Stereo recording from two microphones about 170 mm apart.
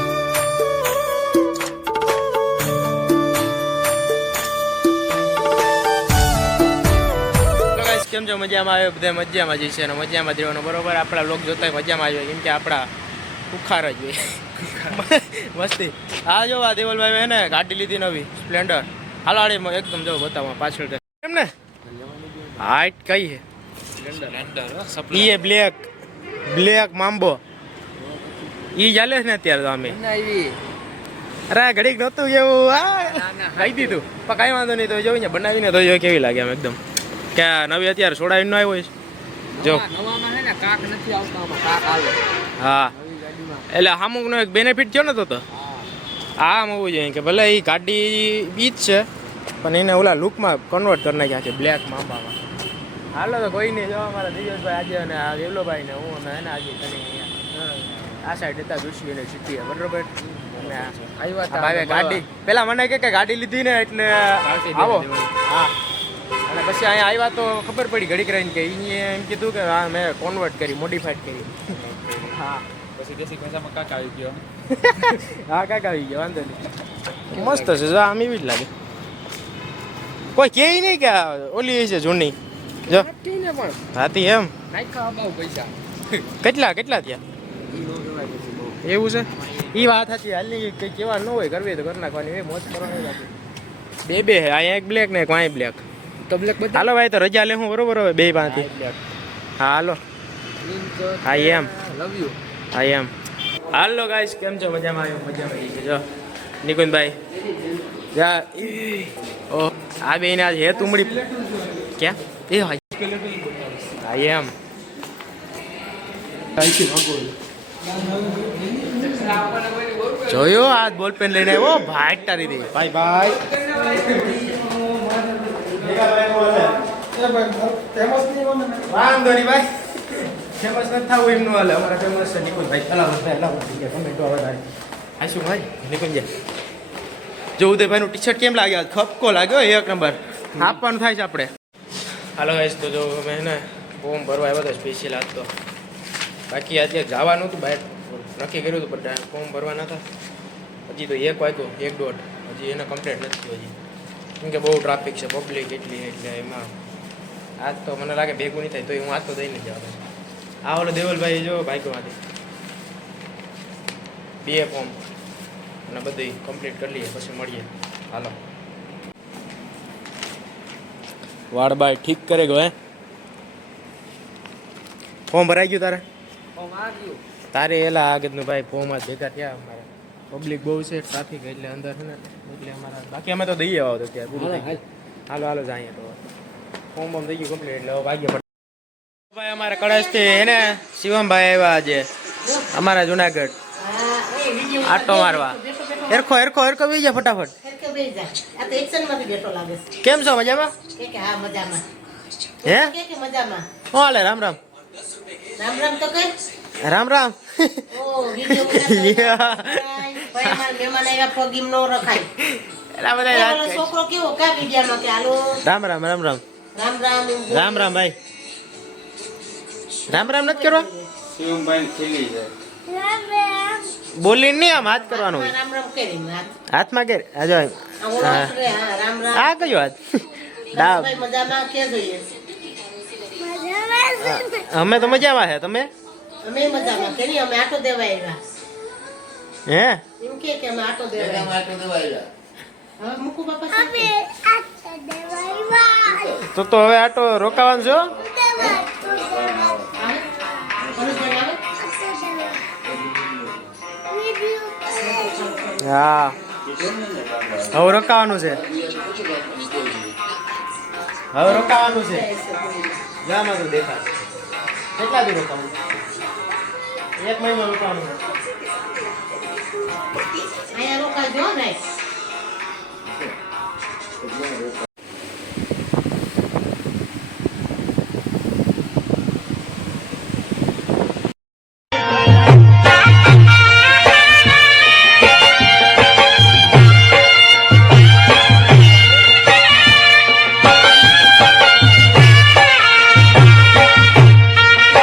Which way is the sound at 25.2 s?
5° right (ahead or behind).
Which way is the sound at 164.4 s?
10° left (ahead or behind).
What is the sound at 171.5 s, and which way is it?
Speech, 35° right (ahead or behind).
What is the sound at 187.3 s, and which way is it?
Speech, 15° left (ahead or behind).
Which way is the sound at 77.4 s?
25° right (ahead or behind).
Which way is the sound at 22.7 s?
5° right (ahead or behind).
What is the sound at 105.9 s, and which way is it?
A man's voice, 5° right (ahead or behind).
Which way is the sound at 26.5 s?
20° right (ahead or behind).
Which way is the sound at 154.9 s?
Centre (ahead or behind).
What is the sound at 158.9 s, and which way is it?
A man's voice, 5° left (ahead or behind).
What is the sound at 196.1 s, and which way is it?
A man's voice, 15° right (ahead or behind).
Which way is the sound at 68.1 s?
Centre (ahead or behind).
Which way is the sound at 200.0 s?
10° left (ahead or behind).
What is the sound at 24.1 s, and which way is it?
A man's voice, 55° right (ahead or behind).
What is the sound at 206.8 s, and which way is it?
Speech, 20° right (ahead or behind).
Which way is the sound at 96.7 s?
15° right (ahead or behind).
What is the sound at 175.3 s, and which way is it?
A man's voice, 15° right (ahead or behind).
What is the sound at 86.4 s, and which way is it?
Speech, 5° right (ahead or behind).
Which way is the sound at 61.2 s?
20° left (ahead or behind).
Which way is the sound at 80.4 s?
15° right (ahead or behind).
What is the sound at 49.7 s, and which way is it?
Speech, 20° left (ahead or behind).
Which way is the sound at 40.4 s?
90° right.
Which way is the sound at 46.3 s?
Centre (ahead or behind).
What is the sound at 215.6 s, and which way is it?
Speech, 20° right (ahead or behind).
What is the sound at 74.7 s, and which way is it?
Speech, 10° left (ahead or behind).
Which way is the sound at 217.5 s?
40° right (ahead or behind).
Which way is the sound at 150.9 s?
10° left (ahead or behind).